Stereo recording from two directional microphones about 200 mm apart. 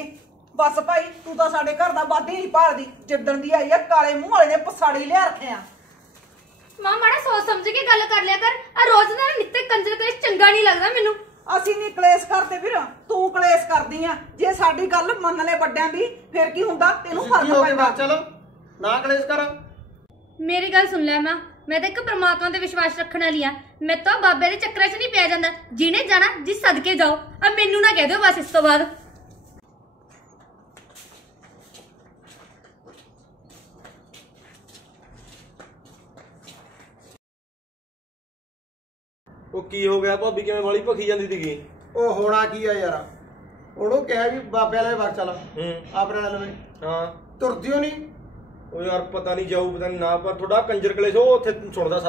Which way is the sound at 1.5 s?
Centre (ahead or behind).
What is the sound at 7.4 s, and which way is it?
A woman's voice, 20° left (ahead or behind).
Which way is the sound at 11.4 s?
10° right (ahead or behind).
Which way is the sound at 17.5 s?
Centre (ahead or behind).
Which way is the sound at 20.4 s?
5° right (ahead or behind).